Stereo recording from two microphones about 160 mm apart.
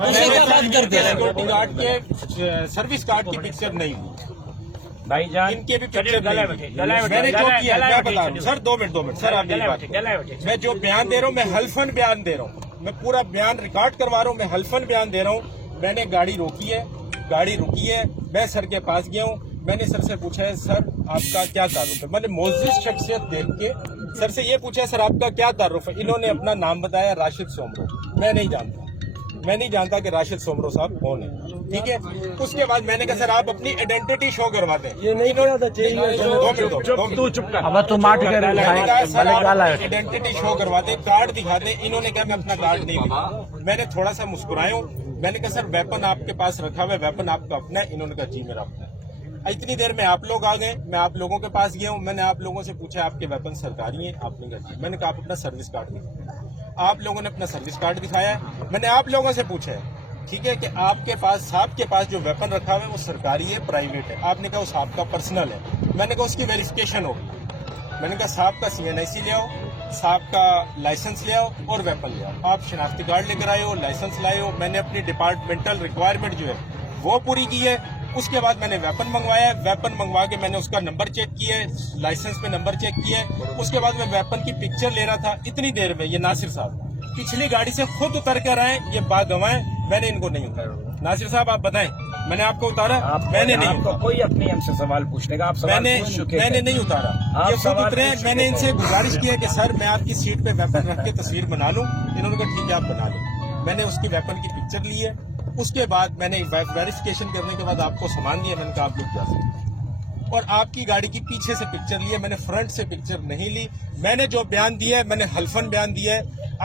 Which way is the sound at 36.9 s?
Centre (ahead or behind).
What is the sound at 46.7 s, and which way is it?
Speech, 20° right (ahead or behind).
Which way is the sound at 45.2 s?
20° right (ahead or behind).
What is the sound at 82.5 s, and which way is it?
Speech, 15° right (ahead or behind).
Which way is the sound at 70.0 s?
20° right (ahead or behind).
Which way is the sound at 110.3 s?
25° right (ahead or behind).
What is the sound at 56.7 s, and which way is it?
Speech, 20° right (ahead or behind).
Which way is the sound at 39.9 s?
25° right (ahead or behind).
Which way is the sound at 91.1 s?
10° right (ahead or behind).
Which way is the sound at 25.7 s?
15° right (ahead or behind).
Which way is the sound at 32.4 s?
20° right (ahead or behind).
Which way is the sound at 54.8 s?
20° right (ahead or behind).